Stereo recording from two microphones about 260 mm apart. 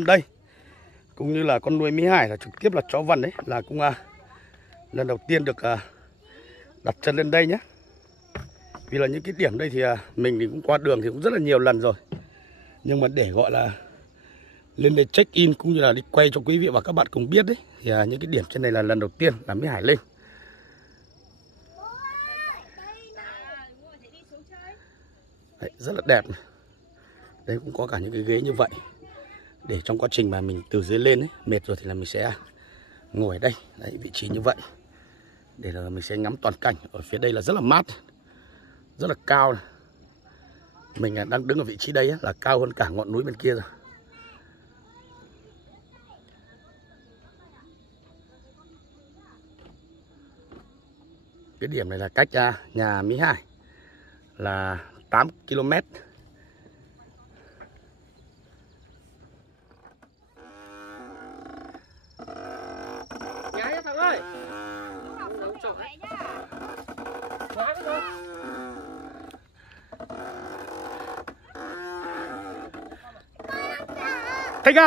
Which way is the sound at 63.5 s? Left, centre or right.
Right.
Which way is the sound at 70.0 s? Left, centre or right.
Centre.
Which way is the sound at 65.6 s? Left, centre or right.
Right.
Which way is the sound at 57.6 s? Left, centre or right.
Right.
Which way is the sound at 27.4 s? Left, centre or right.
Centre.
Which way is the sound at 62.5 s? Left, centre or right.
Centre.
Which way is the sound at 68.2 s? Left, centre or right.
Centre.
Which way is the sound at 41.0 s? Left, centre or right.
Centre.